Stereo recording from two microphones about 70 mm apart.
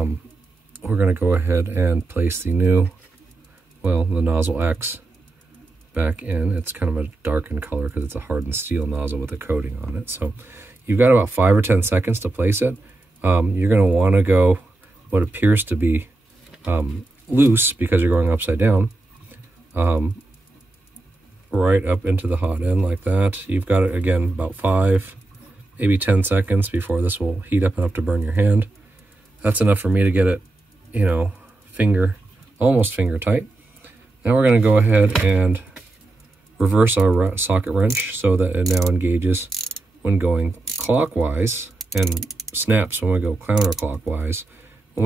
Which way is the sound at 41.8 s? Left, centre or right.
Centre.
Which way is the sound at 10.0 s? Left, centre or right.
Right.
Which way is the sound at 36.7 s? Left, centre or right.
Right.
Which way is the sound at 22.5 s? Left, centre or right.
Centre.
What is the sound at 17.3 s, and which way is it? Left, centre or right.
Speech, right.